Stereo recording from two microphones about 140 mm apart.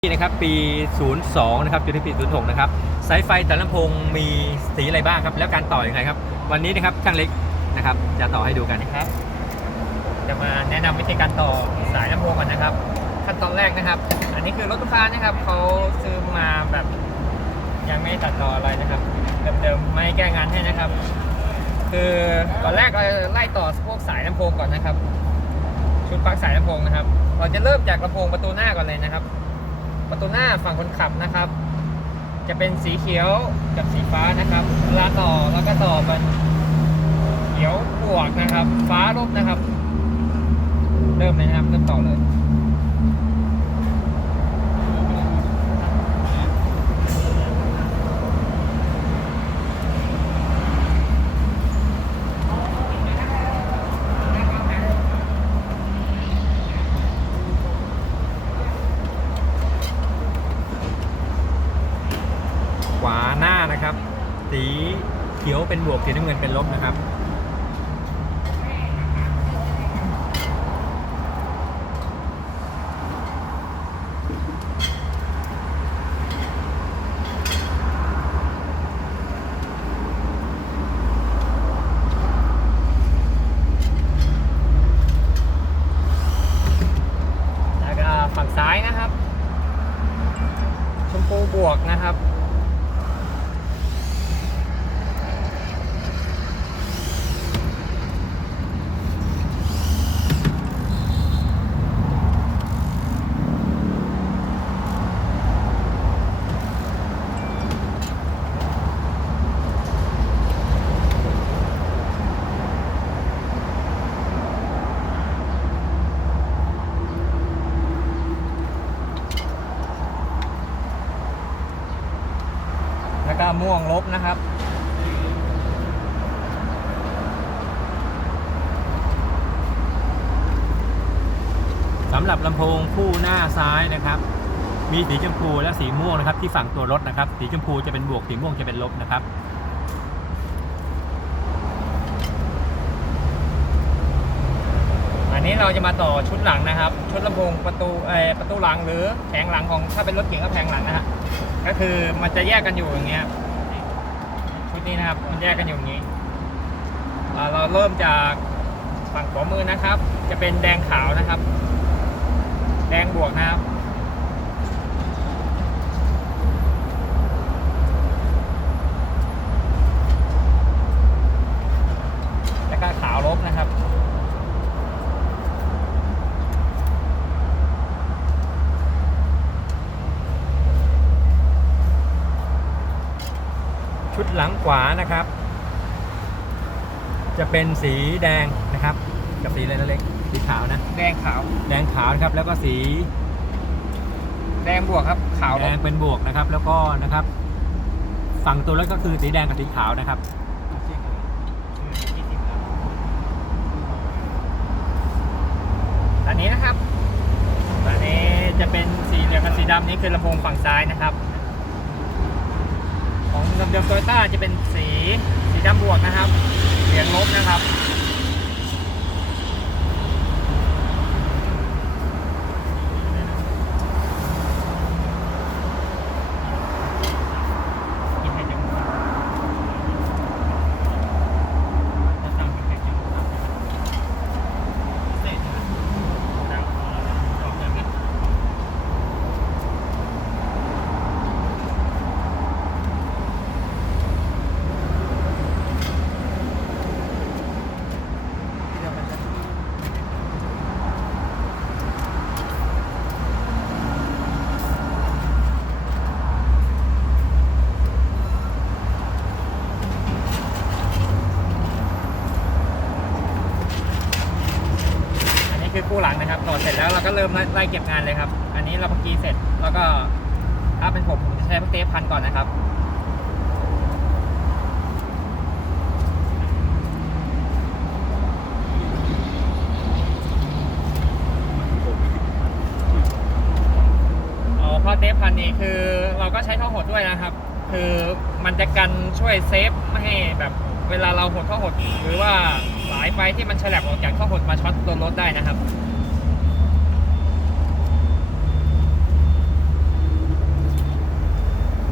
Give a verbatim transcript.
นะครับปีศูนย์สองนะครับจนถึงปีศูนย์หกนะครับสายไฟแต่ลำโพงมีสีอะไรบ้างครับแล้วการต่อยังไงครับวันนี้นะครับช่างเล็กนะครับจะต่อให้ดูกันนะครับจะมาแนะนำวิธีการต่อสายลำโพงก่อนนะครับขั้นตอนแรกนะครับอันนี้คือรถลูกค้านะครับเขาซื้อมาแบบยังไม่ตัดต่ออะไรนะครับเดิมๆไม่แก้งานให้นะครับคือตอนแรกเราไล่ต่อพวกสายลำโพงก่อนนะครับชุดปลั๊กสายลำโพงนะครับเราจะเริ่มจากลำโพงประตูหน้าก่อนเลยนะครับประตูหน้าฝั่งคนขับนะครับจะเป็นสีเขียวกับสีฟ้านะครับเวลาต่อแล้วก็ต่อเป็นเขียวบวกนะครับฟ้าลบนะครับเริ่มเลยนะครับเริ่มต่อเลยขวาหน้านะครับสีเขียวเป็นบวกสีน้ำเงินเป็นลบนะครับแล้วก็ฝั่งซ้ายนะครับชมพูบวกนะครับแล้วก็ม่วงลบนะครับสำหรับลำโพงคู่หน้าซ้ายนะครับมีสีชมพูและสีม่วงนะครับที่ฝั่งตัวรถนะครับสีชมพูจะเป็นบวกสีม่วงจะเป็นลบนะครับอันนี้เราจะมาต่อชุดหลังนะครับชุดลำโพงประตูเอ่อประตูหลังหรือแผงหลังของถ้าเป็นรถเก๋งก็แผงหลังนะฮะก็คือมันจะแยกกันอยู่อย่างเงี้ย ชุดนี้นะครับมันแยกกันอย่างนี้เราเริ่มจากฝั่งขวามือนะครับจะเป็นแดงขาวนะครับแดงบวกนะครับแล้วก็ขาวลบนะครับชุดหลังขวานะครับจะเป็นสีแดงนะครับกับสีอะไรนะเล็กสีขาวนะแดงขาวแดงขาวครับแล้วก็สีแดงบวกครับขาวแดงเป็นบวกนะครับแล้วก็นะครับฝั่งตัวรถก็คือสีแดงกับสีขาวนะครับอันนี้นะครับอันนี้จะเป็นสีเหลืองกับสีดำนี้คือลำโพงฝั่งซ้ายนะครับของเดิมๆโตโยต้าจะเป็นสีสีดำบวกนะครับเสียงลบนะครับคือคู่หลังนะครับต่อเสร็จแล้วเราก็เริ่มไล่เก็บงานเลยครับอันนี้เราเมื่อกี้เสร็จแล้วก็ถ้าเป็นผมผมจะใช้เทปพันก่อนนะครับอ๋อพอเทปพันนี่คือเราก็ใช้ท่อหดด้วยนะครับคือมันจะกันช่วยเซฟไม่ให้แบบเวลาเราหดท่อหดหรือว่าสายไฟที่มันฉลับออกจากท่อหดมาช็อตโดนรถได้นะครับ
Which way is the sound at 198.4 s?
40° right (ahead or behind).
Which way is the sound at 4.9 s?
10° right (ahead or behind).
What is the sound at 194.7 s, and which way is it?
Speech, centre (ahead or behind).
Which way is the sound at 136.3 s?
25° right (ahead or behind).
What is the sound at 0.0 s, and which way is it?
Speech, 5° right (ahead or behind).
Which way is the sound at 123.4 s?
20° left (ahead or behind).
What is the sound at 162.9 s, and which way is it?
Speech, 15° left (ahead or behind).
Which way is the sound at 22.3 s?
20° left (ahead or behind).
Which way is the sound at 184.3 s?
15° right (ahead or behind).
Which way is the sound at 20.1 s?
20° left (ahead or behind).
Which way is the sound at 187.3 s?
15° right (ahead or behind).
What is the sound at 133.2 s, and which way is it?
Speech, 25° right (ahead or behind).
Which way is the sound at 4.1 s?
20° right (ahead or behind).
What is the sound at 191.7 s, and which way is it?
Speech, 30° right (ahead or behind).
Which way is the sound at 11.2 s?
20° left (ahead or behind).